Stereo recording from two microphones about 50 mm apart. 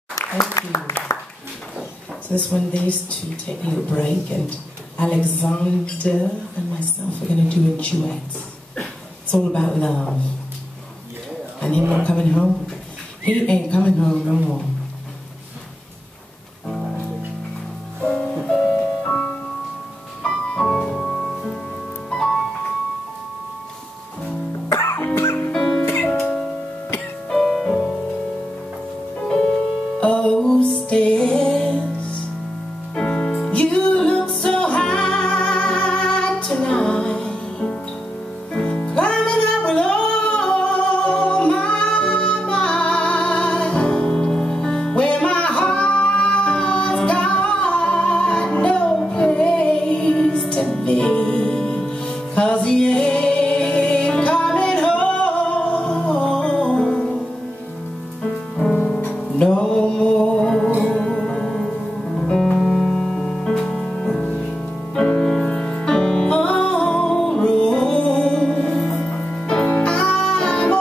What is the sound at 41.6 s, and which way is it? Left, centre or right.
Female singing, left.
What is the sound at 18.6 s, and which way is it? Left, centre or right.
Piano, centre.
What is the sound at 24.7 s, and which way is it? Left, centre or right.
Music, left.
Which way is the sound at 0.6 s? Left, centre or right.
Left.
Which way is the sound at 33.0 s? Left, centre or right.
Centre.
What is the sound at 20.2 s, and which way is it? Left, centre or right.
Music, centre.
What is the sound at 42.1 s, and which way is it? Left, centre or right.
Music, left.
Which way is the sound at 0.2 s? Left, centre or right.
Left.